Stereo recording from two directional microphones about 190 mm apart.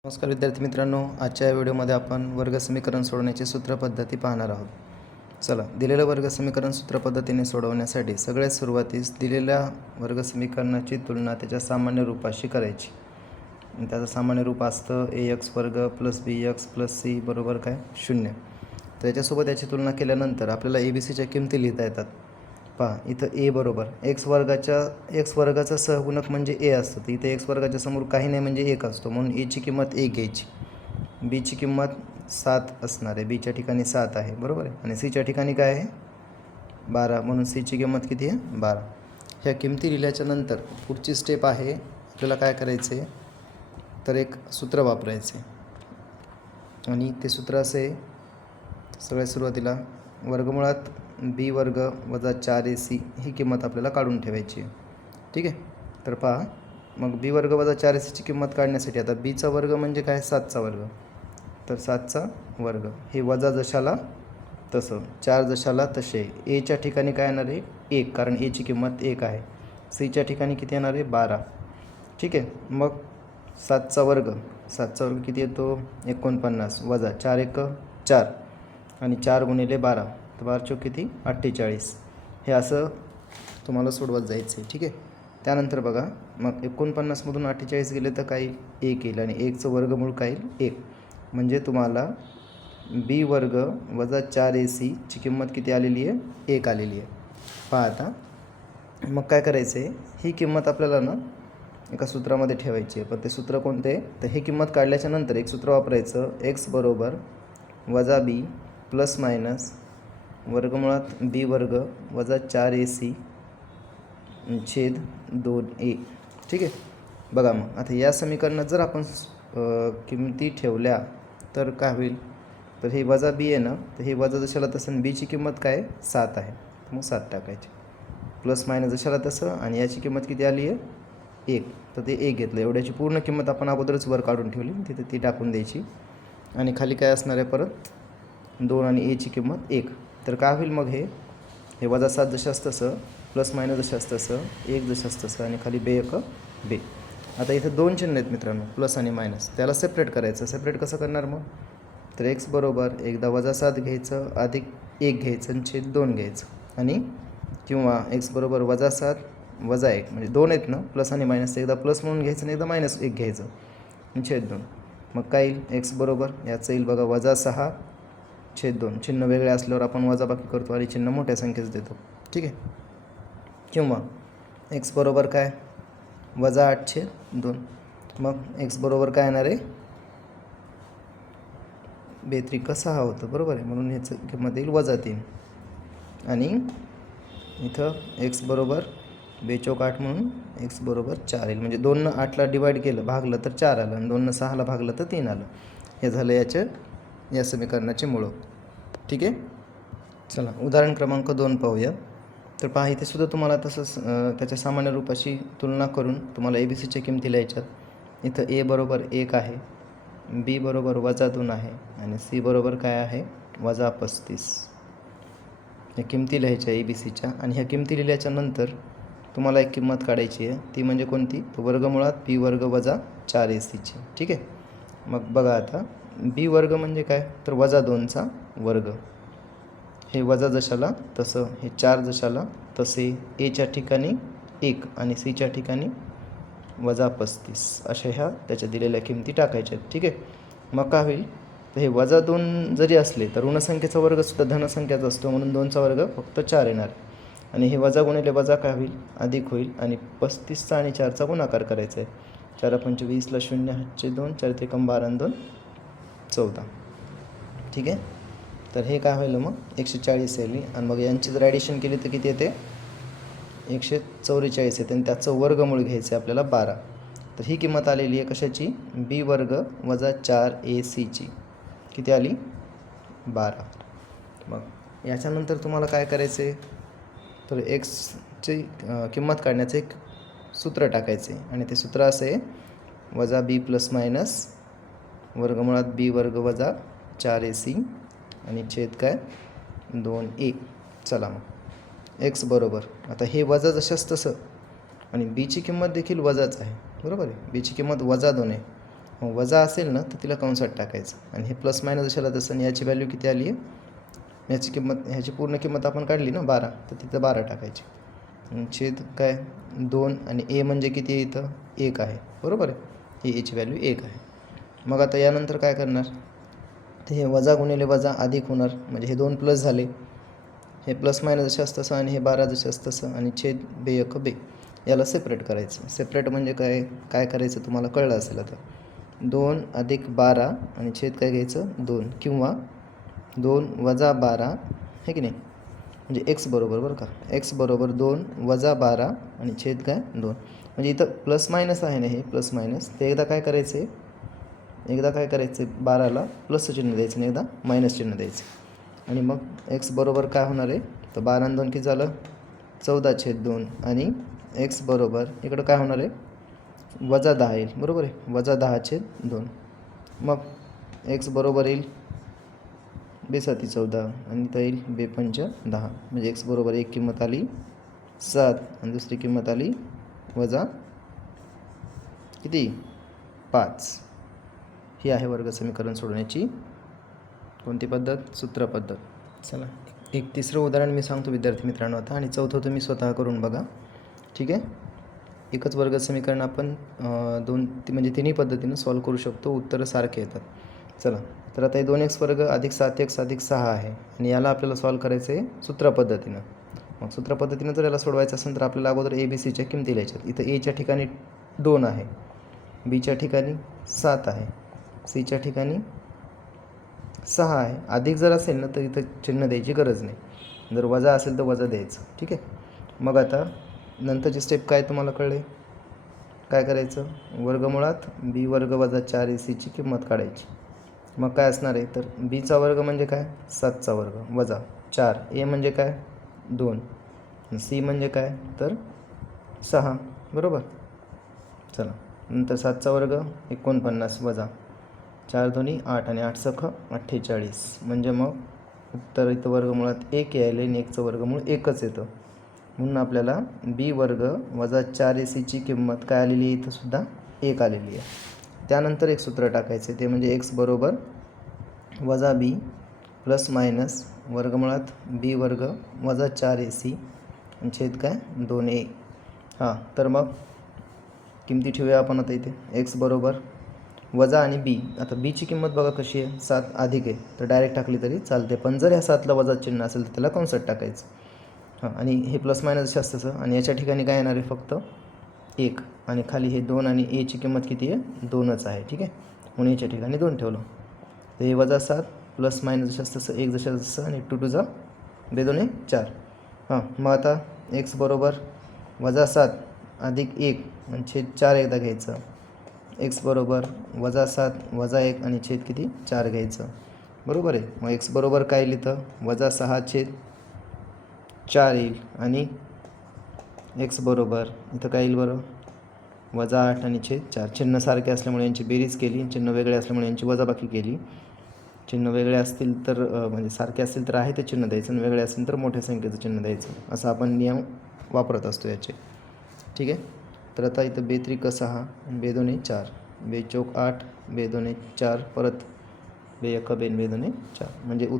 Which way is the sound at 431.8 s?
10° left (ahead or behind).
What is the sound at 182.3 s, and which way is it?
Speech, 15° left (ahead or behind).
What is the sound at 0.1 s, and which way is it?
Speech, 25° left (ahead or behind).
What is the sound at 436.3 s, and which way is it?
A woman's voice, 10° left (ahead or behind).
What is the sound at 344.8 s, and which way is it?
Speech, 15° left (ahead or behind).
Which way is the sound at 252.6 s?
10° left (ahead or behind).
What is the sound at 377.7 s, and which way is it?
Speech, 25° left (ahead or behind).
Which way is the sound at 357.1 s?
15° left (ahead or behind).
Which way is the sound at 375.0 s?
15° left (ahead or behind).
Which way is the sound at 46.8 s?
25° left (ahead or behind).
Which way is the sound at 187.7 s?
15° left (ahead or behind).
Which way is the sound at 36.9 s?
15° left (ahead or behind).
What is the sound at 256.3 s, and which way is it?
Speech, 15° left (ahead or behind).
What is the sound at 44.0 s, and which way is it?
Speech, 20° left (ahead or behind).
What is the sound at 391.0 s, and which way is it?
Speech, 15° left (ahead or behind).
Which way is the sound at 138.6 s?
10° left (ahead or behind).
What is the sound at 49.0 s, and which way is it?
Speech, 20° left (ahead or behind).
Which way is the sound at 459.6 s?
15° left (ahead or behind).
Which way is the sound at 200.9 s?
15° left (ahead or behind).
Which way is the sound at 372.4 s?
20° left (ahead or behind).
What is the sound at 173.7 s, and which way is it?
Speech, 10° left (ahead or behind).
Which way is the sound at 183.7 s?
10° left (ahead or behind).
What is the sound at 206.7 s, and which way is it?
Speech, 15° left (ahead or behind).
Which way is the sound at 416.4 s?
15° left (ahead or behind).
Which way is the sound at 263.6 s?
15° left (ahead or behind).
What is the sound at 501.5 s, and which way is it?
Speech, 10° left (ahead or behind).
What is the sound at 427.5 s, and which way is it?
Speech, 10° left (ahead or behind).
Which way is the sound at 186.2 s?
15° left (ahead or behind).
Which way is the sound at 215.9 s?
15° left (ahead or behind).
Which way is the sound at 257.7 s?
15° left (ahead or behind).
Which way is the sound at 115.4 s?
15° left (ahead or behind).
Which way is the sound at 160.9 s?
15° left (ahead or behind).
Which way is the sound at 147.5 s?
15° left (ahead or behind).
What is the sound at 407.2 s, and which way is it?
Speech, 15° left (ahead or behind).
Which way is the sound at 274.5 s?
20° left (ahead or behind).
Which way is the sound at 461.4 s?
15° left (ahead or behind).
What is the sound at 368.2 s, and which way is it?
Speech, 20° left (ahead or behind).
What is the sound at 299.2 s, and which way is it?
A man's voice, 15° left (ahead or behind).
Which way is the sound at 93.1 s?
15° left (ahead or behind).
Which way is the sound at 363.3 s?
15° left (ahead or behind).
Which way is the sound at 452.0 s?
15° left (ahead or behind).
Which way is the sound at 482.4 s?
10° left (ahead or behind).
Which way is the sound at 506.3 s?
10° left (ahead or behind).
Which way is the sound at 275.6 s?
20° left (ahead or behind).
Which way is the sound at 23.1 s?
15° left (ahead or behind).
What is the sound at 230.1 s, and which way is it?
A man's voice, 10° left (ahead or behind).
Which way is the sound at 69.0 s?
10° left (ahead or behind).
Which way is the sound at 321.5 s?
15° left (ahead or behind).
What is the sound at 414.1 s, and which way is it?
Speech, 15° left (ahead or behind).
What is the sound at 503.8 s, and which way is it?
Speech, 10° left (ahead or behind).